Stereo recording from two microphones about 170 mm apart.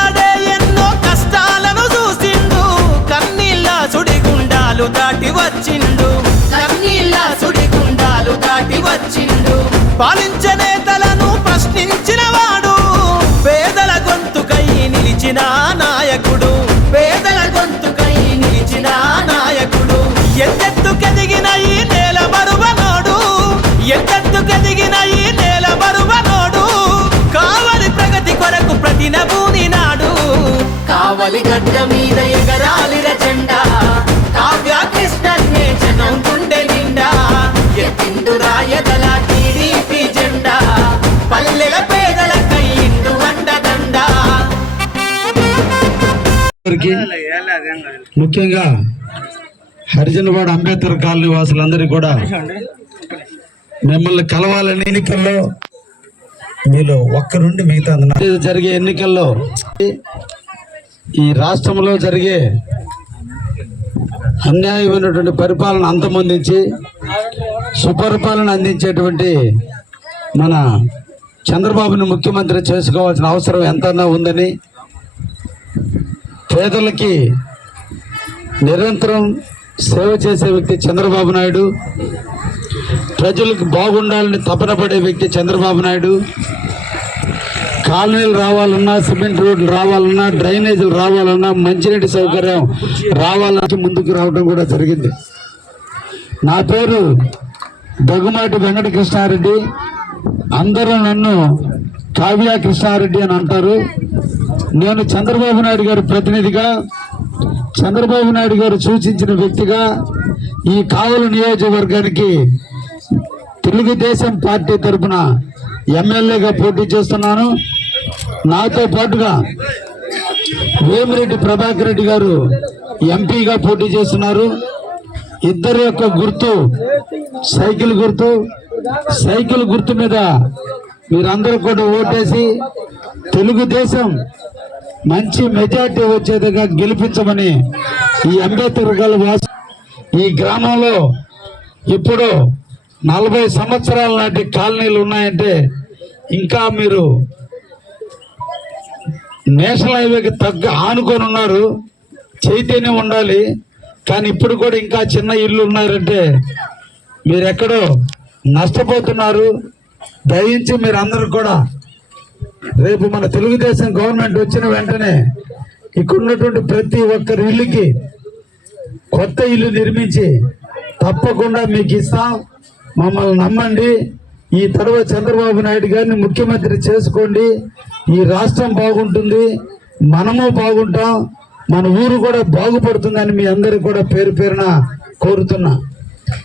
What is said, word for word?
ఎన్నో కష్టాలను చూసిండు కన్నీళ్ళ సుడిగుండాలు దాటి వచ్చిండు కన్నీళ్ళ సుడిగుండాలు దాటి వచ్చిండు పాలించే నేతలను ప్రశ్నించిన వాడు పేదల గొంతుకై నిలిచిన నాయకుడు పేదల గొంతుకై నిలిచిన నాయకుడు ఎంతెత్తుకెదిగిన ఈ నేల మరువనోడు ఎంతెత్తుకెదిగిన ఈ నేల మరువనోడు కావలి ప్రగతి కొరకు ప్రతినబూని నాడు కావలి గడ్డ మీద ఎగరాలిర జెండా కావ్య కృష్ణన్నే జనం గుండె నిండా ఎత్తిండు రాయదల టీడీపీ జెండా పల్లెల పేదలకై ఇండు అండదండ ముఖ్యంగా హరిజనవాడ అంబేద్కర్ కాలనీ వాసులందరికీ కూడా మిమ్మల్ని కలవాలని ఎన్నికల్లో మీలో ఒక్కరుండి మిగతా జరిగే ఎన్నికల్లో ఈ రాష్ట్రంలో జరిగే అన్యాయమైనటువంటి పరిపాలన అంతమొందించి సుపరిపాలన అందించేటువంటి మన చంద్రబాబుని ముఖ్యమంత్రి చేసుకోవాల్సిన అవసరం ఎంతైనా ఉందని పేదలకి నిరంతరం సేవ చేసే వ్యక్తి చంద్రబాబు నాయుడు ప్రజలకు బాగుండాలని తపన పడే వ్యక్తి చంద్రబాబు నాయుడు కాలనీలు రావాలన్నా సిమెంట్ రోడ్లు రావాలన్నా డ్రైనేజీలు రావాలన్నా మంచినీటి సౌకర్యం రావాలన్నా ముందుకు రావడం కూడా జరిగింది. నా పేరు దగ్గుమాటి వెంకటకృష్ణారెడ్డి, అందరూ నన్ను కావ్య కృష్ణారెడ్డి అని అంటారు. నేను చంద్రబాబు నాయుడు గారి ప్రతినిధిగా చంద్రబాబు నాయుడు గారు సూచించిన వ్యక్తిగా ఈ కావలి నియోజకవర్గానికి తెలుగుదేశం పార్టీ తరఫున ఎమ్మెల్యేగా పోటీ చేస్తున్నాను. నాతో పాటుగా వేమిరెడ్డి ప్రభాకర్ రెడ్డి గారు ఎంపీగా పోటీ చేస్తున్నారు. ఇద్దరి యొక్క గుర్తు సైకిల్ గుర్తు. సైకిల్ గుర్తు మీద మీరందరూ కూడా ఓటేసి తెలుగుదేశం మంచి మెజార్టీ వచ్చేదిగా గెలిపించమని ఈ అంబేద్కర్ వాసు ఈ గ్రామంలో ఇప్పుడు నలభై సంవత్సరాల నాటి కాలనీలు ఉన్నాయంటే ఇంకా మీరు నేషనల్ హైవేకి తగ్గ ఆనుకొని ఉన్నారు. చైతన్యం ఉండాలి, కానీ ఇప్పుడు కూడా ఇంకా చిన్న ఇల్లు ఉన్నారంటే మీరు ఎక్కడో నష్టపోతున్నారు. దయించి మీరు అందరూ కూడా రేపు మన తెలుగుదేశం గవర్నమెంట్ వచ్చిన వెంటనే ఇక్కడ ఉన్నటువంటి ప్రతి ఒక్కరి ఇల్లుకి కొత్త ఇల్లు నిర్మించి తప్పకుండా మీకు ఇస్తాం. మమ్మల్ని నమ్మండి. ఈ తర్వాత చంద్రబాబు నాయుడు గారిని ముఖ్యమంత్రి చేసుకోండి. ఈ రాష్ట్రం బాగుంటుంది, మనము బాగుంటాం, మన ఊరు కూడా బాగుపడుతుందని మీ అందరికి కూడా పేరు పేరున కోరుతున్నా.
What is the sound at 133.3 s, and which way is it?
A man's voice, 25° right (ahead or behind).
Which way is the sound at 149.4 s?
10° left (ahead or behind).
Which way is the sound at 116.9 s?
25° right (ahead or behind).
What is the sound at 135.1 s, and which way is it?
A man's voice, 25° right (ahead or behind).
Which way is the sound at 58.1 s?
25° right (ahead or behind).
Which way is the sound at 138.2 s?
25° right (ahead or behind).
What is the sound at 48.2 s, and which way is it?
A man's voice, 60° right (ahead or behind).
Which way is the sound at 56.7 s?
60° right (ahead or behind).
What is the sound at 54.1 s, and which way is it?
A man's voice, 80° right.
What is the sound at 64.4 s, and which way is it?
A man's voice, 5° left (ahead or behind).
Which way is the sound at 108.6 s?
25° right (ahead or behind).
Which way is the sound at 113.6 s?
25° right (ahead or behind).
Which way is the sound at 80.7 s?
30° right (ahead or behind).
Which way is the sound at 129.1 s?
25° right (ahead or behind).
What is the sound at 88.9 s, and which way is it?
A man's voice, 35° right (ahead or behind).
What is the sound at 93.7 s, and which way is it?
A man's voice, 25° right (ahead or behind).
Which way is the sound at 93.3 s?
35° right (ahead or behind).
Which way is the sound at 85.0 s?
35° right (ahead or behind).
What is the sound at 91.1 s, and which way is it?
A man's voice, 35° right (ahead or behind).